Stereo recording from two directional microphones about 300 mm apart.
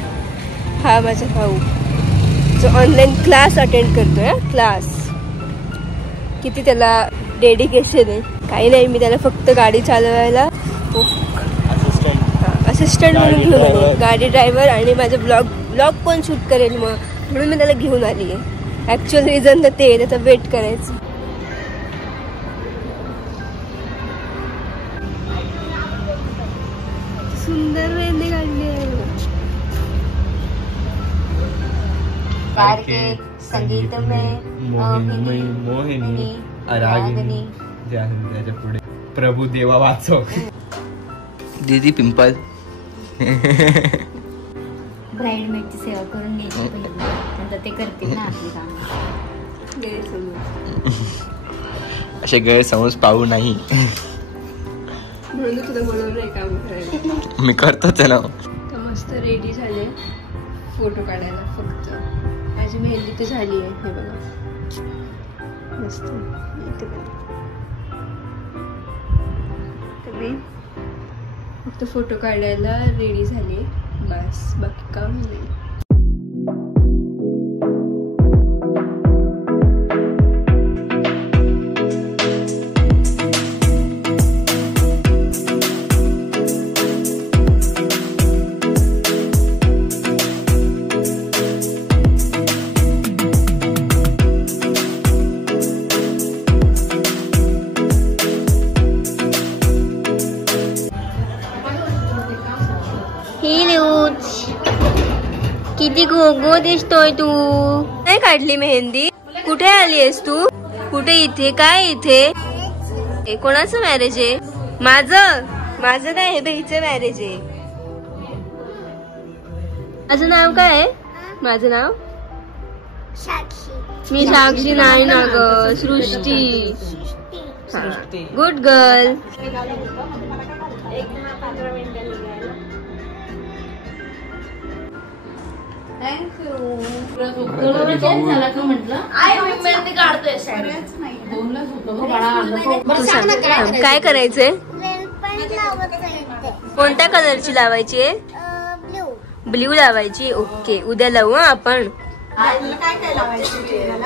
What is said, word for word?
हा माझा भाऊ जो ऑनलाईन क्लास अटेंड करतोय. क्लास किती त्याला डेडिकेशन आहे. काही नाही, मी त्याला फक्त गाडी चालवायला असिस्टंट म्हणून घेऊन आली. गाडी ड्रायव्हर आणि माझं ब्लॉग ब्लॉग पण शूट करेल मग, म्हणून मी त्याला घेऊन आली आहे. ॲक्च्युअल रिझन तर ते त्याचा वेट करायचं. सुंदर वेंदी काढली आहे. संगीत में मोहिनी अरागिनी त्याच्या पुढे प्रभू देवा वाचव. दीदी पिंपल ब्राईडमेडची सेवा करून न्यायची पहिले, ते करतील ना आपली काम. असे गैरसमज पाहू नाही. म्हणून तुला बोलवलंय काम करायला. मी करतोच ना. मस्त रेडी झाले फोटो काढायला. फक्त माझी मेहंदी तर झाली आहे. हे बघा मस्त. फक्त फोटो काढायला रेडी झाले बस, बाकी काम नाही. किती गोगो दिसतोय तू. नाही काढली मेहंदी. कुठे आली आहेस तू. कुठे इथे काय इथे कोणाचं मॅरेज आहे. माझं माझं काय आहे. बहीचं मॅरेज आहे. माझं नाव काय आहे. माझं नाव साक्षी. मी साक्षी नाही ना ग, सृष्टी. Good girl. काय करायचंय. कोणत्या कलरची लावायची आहे. ब्ल्यू लावायची. ओके, उद्या लावू आपण.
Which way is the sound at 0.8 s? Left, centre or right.
Centre.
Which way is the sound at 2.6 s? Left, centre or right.
Centre.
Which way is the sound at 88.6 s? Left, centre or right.
Centre.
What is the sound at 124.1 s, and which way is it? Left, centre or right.
Speech, centre.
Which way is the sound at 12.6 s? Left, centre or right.
Centre.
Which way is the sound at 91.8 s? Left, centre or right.
Centre.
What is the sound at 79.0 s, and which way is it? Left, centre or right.
Music, centre.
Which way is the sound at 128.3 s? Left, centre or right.
Centre.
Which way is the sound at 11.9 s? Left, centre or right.
Left.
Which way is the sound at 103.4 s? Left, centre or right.
Centre.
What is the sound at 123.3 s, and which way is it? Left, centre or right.
A woman's voice, centre.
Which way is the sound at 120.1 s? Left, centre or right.
Centre.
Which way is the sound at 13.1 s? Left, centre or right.
Left.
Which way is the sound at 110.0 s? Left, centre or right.
Centre.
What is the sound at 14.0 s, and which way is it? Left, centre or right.
Speech, centre.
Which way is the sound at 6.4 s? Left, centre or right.
Centre.